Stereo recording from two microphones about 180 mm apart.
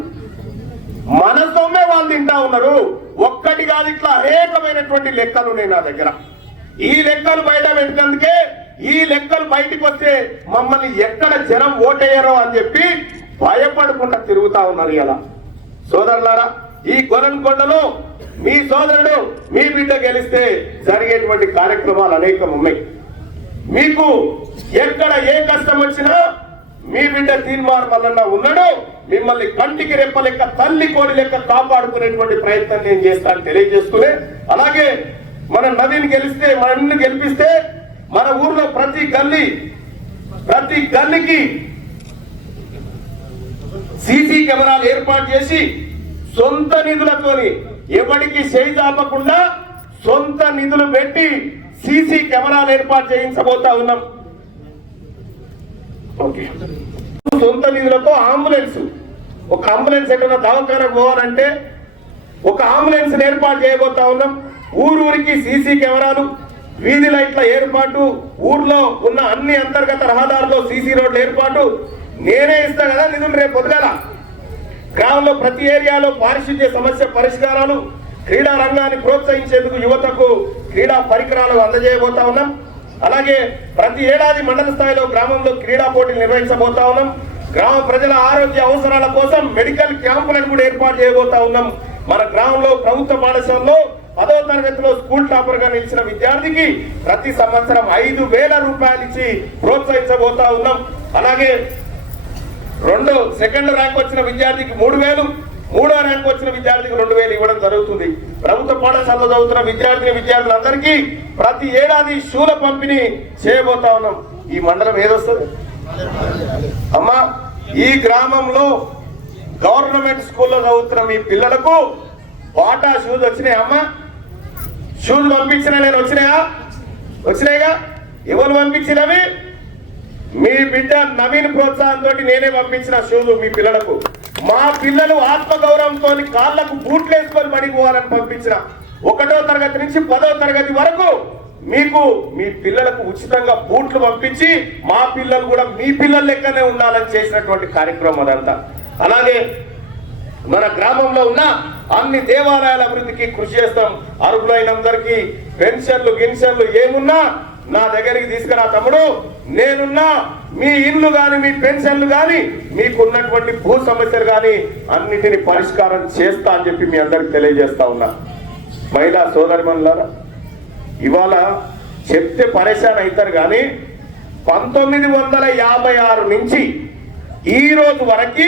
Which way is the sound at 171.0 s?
50° right (ahead or behind).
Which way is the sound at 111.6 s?
45° right (ahead or behind).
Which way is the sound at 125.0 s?
45° right (ahead or behind).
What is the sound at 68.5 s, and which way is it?
A man's voice, 50° right (ahead or behind).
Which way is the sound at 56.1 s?
40° right (ahead or behind).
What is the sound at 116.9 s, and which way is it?
A man's voice, 45° right (ahead or behind).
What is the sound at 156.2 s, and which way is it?
A man's voice, 45° right (ahead or behind).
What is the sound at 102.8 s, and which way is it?
A man's voice, 45° right (ahead or behind).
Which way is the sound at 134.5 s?
50° right (ahead or behind).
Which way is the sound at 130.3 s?
45° right (ahead or behind).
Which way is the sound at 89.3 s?
45° right (ahead or behind).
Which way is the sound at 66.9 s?
45° right (ahead or behind).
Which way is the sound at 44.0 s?
45° right (ahead or behind).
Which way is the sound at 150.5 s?
50° right (ahead or behind).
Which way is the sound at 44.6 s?
45° right (ahead or behind).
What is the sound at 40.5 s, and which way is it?
A man's voice, 45° right (ahead or behind).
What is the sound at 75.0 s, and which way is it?
A man's voice, 45° right (ahead or behind).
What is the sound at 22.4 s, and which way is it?
A man's voice, 45° right (ahead or behind).